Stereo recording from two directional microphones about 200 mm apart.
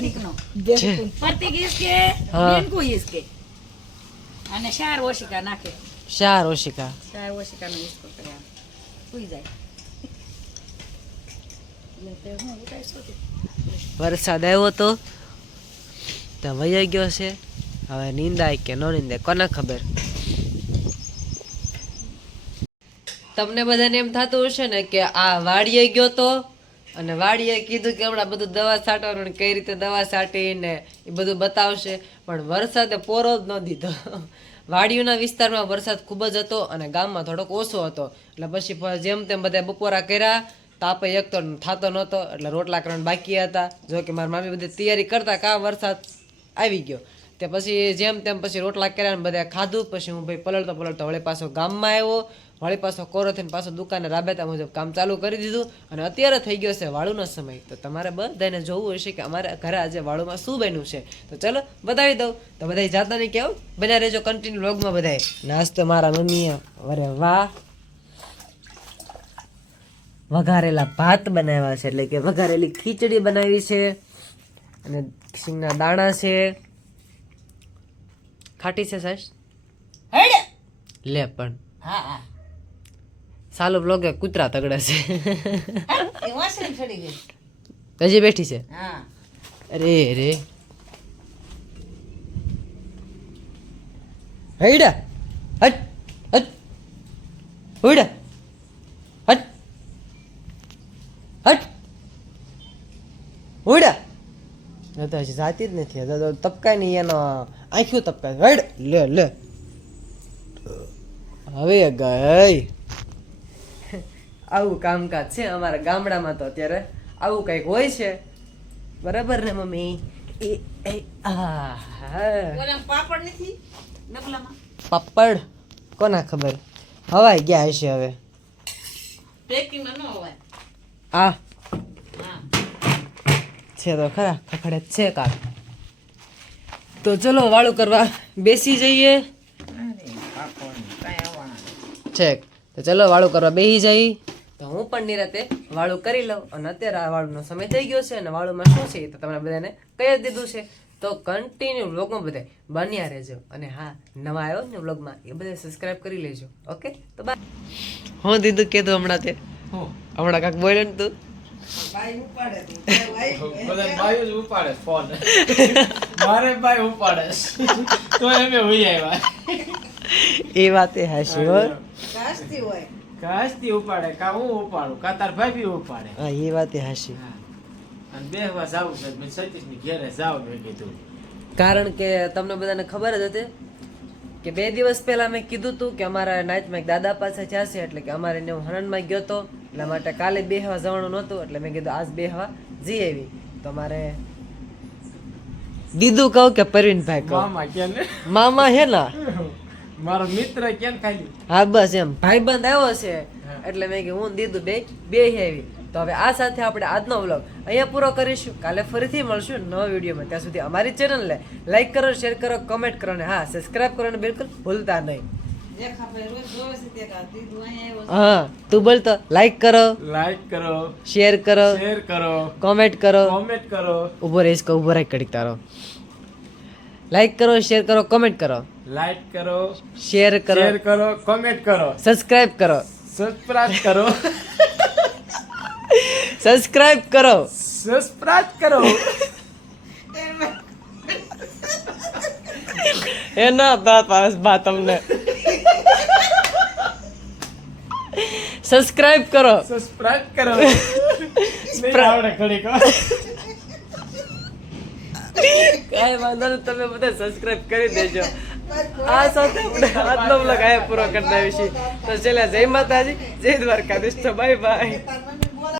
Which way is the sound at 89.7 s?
35° right (ahead or behind).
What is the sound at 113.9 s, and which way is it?
A woman's voice, 5° left (ahead or behind).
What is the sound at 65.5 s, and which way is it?
Speech, 50° left (ahead or behind).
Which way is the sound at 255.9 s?
30° right (ahead or behind).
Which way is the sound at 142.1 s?
10° right (ahead or behind).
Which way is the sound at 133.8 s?
10° left (ahead or behind).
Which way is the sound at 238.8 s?
5° left (ahead or behind).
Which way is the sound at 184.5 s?
5° right (ahead or behind).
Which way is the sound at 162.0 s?
40° left (ahead or behind).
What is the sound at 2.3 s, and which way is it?
Speech, centre (ahead or behind).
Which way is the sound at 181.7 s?
20° right (ahead or behind).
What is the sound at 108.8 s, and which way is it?
Speech, 30° right (ahead or behind).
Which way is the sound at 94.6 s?
20° right (ahead or behind).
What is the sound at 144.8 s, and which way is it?
Speech, centre (ahead or behind).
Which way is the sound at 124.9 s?
5° right (ahead or behind).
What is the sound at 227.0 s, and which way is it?
Speech, centre (ahead or behind).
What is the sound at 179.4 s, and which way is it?
A man's voice, 15° right (ahead or behind).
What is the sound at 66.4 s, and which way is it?
Speech, 25° left (ahead or behind).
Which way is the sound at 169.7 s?
10° left (ahead or behind).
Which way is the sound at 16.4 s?
5° right (ahead or behind).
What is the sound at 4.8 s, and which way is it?
Speech, centre (ahead or behind).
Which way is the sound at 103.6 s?
10° right (ahead or behind).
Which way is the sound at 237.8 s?
15° right (ahead or behind).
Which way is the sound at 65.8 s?
30° left (ahead or behind).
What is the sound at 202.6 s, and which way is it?
A woman's voice, 5° right (ahead or behind).